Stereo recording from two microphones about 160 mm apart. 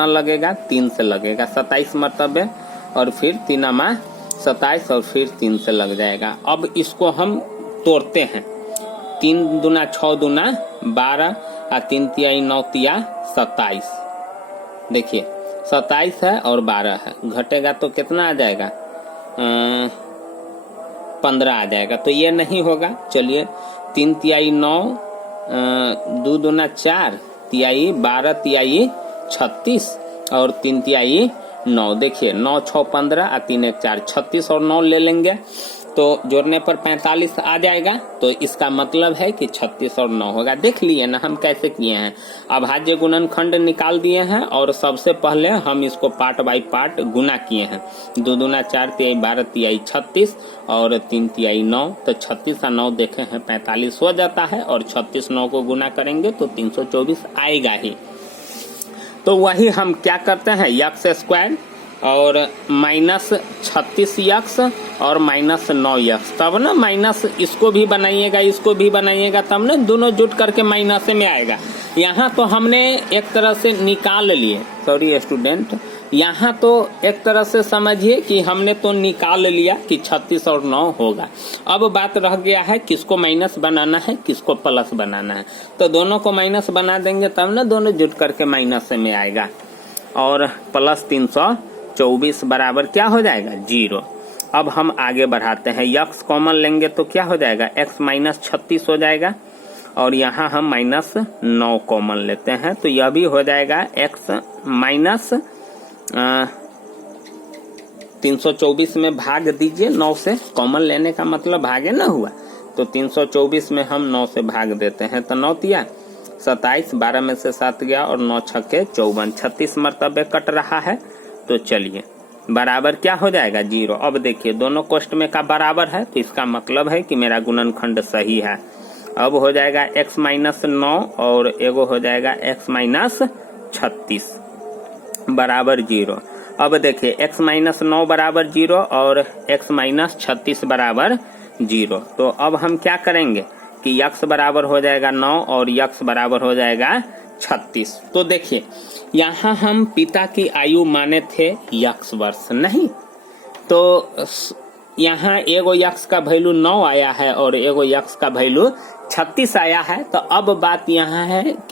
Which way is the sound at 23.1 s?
35° left (ahead or behind).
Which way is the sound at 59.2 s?
25° left (ahead or behind).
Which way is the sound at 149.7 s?
75° left (ahead or behind).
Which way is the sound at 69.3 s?
35° left (ahead or behind).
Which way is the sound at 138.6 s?
15° left (ahead or behind).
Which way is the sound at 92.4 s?
15° left (ahead or behind).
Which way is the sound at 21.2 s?
35° left (ahead or behind).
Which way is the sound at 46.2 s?
35° left (ahead or behind).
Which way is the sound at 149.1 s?
35° left (ahead or behind).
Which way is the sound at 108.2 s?
35° left (ahead or behind).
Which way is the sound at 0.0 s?
25° left (ahead or behind).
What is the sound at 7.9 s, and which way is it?
Speech, 45° left (ahead or behind).